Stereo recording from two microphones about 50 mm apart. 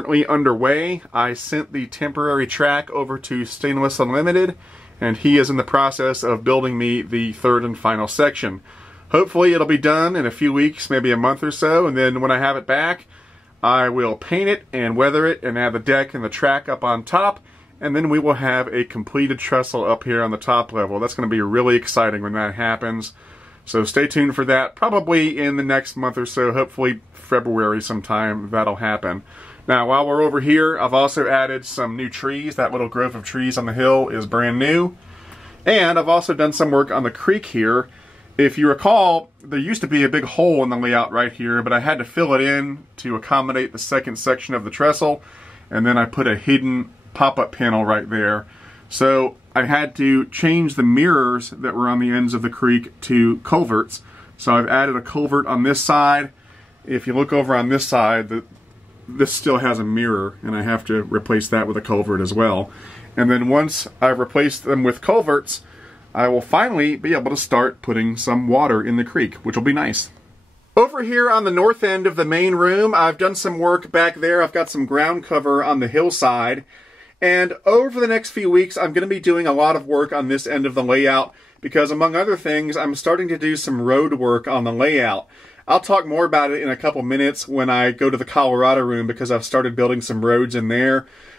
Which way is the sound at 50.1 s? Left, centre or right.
Right.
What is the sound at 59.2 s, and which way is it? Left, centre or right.
Speech, right.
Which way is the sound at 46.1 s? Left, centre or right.
Right.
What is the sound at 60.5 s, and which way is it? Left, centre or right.
Speech, left.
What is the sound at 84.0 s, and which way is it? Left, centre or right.
Speech, centre.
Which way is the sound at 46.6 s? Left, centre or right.
Centre.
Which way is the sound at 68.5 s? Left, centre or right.
Right.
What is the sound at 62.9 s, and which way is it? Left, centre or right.
Speech, centre.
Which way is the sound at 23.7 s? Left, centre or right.
Right.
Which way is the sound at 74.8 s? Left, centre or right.
Right.